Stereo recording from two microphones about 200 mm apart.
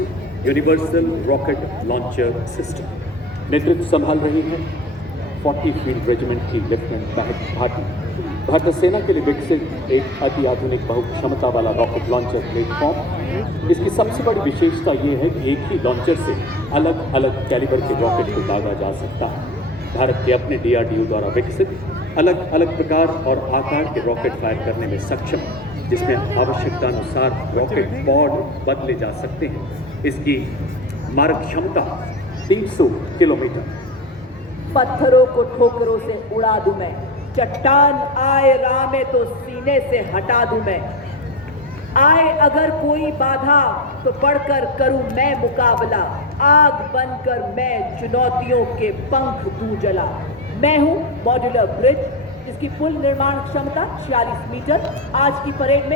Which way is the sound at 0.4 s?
55° left (ahead or behind).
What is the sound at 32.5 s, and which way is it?
A man's voice, 20° left (ahead or behind).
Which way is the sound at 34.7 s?
25° left (ahead or behind).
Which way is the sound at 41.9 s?
40° left (ahead or behind).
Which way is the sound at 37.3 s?
30° left (ahead or behind).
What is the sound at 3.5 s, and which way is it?
A man's voice, 25° left (ahead or behind).